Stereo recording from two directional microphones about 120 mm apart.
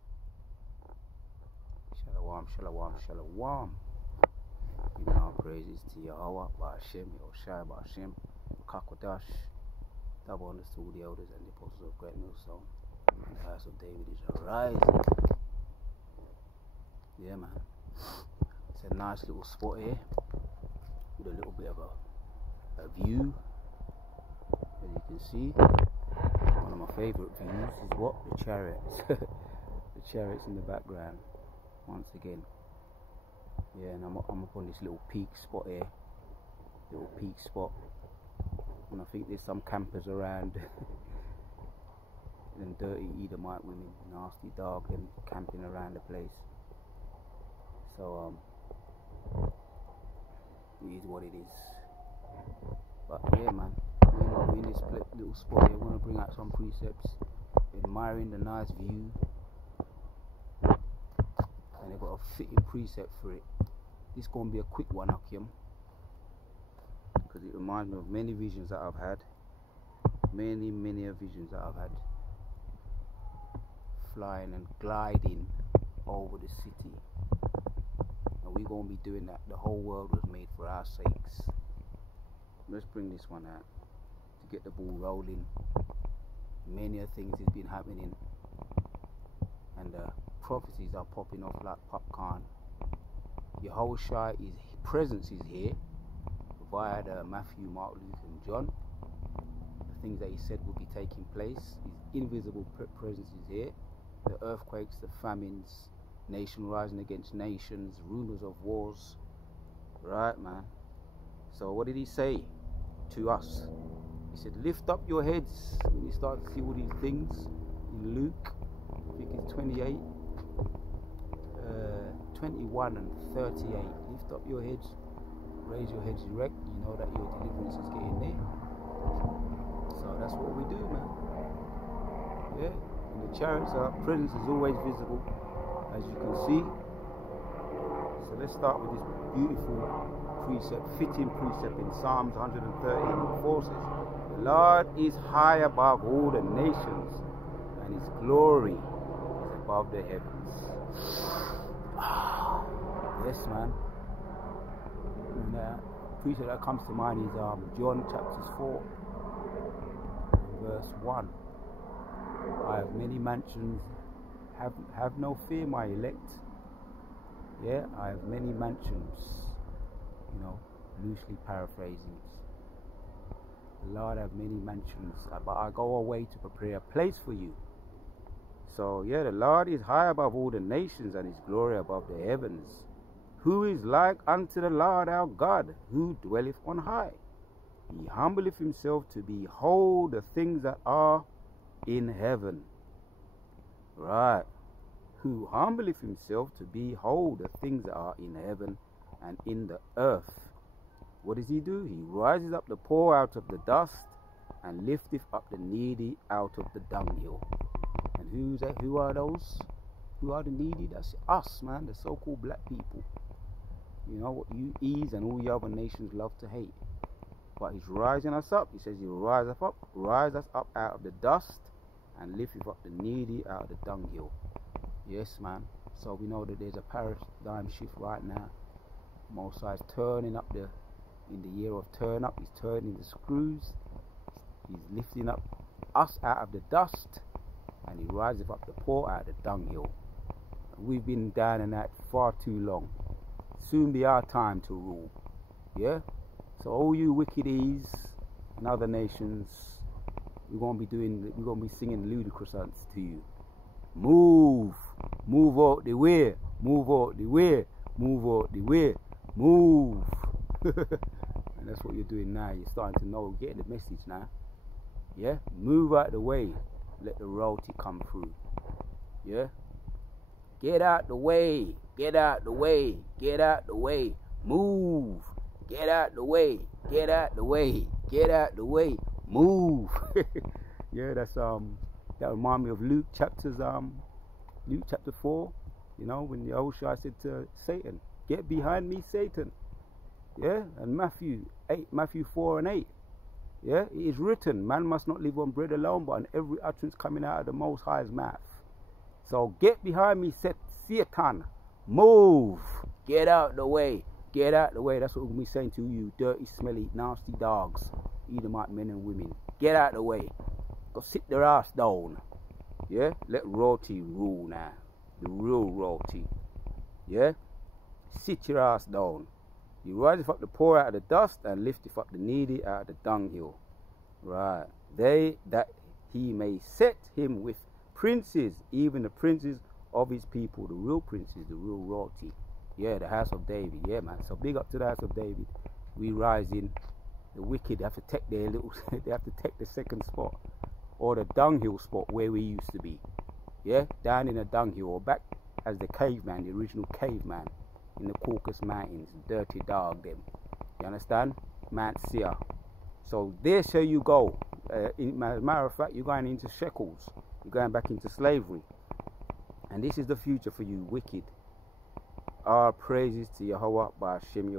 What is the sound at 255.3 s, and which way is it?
Speech, 20° right (ahead or behind).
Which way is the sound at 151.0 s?
10° right (ahead or behind).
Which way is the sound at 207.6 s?
40° right (ahead or behind).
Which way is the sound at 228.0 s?
10° right (ahead or behind).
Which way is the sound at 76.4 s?
15° left (ahead or behind).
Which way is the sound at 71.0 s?
Centre (ahead or behind).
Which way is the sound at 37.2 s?
15° right (ahead or behind).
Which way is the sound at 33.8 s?
15° right (ahead or behind).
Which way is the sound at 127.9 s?
45° right (ahead or behind).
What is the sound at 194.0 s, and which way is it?
Speech, 15° right (ahead or behind).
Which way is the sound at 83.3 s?
10° right (ahead or behind).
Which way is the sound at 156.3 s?
15° right (ahead or behind).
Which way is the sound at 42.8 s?
15° right (ahead or behind).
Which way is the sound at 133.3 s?
5° right (ahead or behind).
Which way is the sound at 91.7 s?
Centre (ahead or behind).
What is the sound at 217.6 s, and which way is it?
Speech, 10° right (ahead or behind).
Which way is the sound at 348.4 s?
20° right (ahead or behind).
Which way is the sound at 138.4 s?
15° right (ahead or behind).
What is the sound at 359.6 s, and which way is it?
A man's voice, 20° right (ahead or behind).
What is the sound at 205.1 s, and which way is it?
Speech, 20° right (ahead or behind).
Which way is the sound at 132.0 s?
5° right (ahead or behind).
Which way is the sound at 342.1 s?
20° right (ahead or behind).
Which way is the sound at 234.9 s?
10° right (ahead or behind).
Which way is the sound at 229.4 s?
10° right (ahead or behind).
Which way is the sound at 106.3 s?
5° left (ahead or behind).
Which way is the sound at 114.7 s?
Centre (ahead or behind).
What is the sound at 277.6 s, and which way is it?
Speech, centre (ahead or behind).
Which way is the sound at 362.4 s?
20° right (ahead or behind).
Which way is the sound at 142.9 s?
15° left (ahead or behind).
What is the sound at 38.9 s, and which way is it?
Speech, 20° right (ahead or behind).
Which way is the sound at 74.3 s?
5° left (ahead or behind).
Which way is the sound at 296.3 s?
15° right (ahead or behind).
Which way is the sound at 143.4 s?
10° right (ahead or behind).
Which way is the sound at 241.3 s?
15° right (ahead or behind).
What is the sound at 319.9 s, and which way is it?
Speech, 20° right (ahead or behind).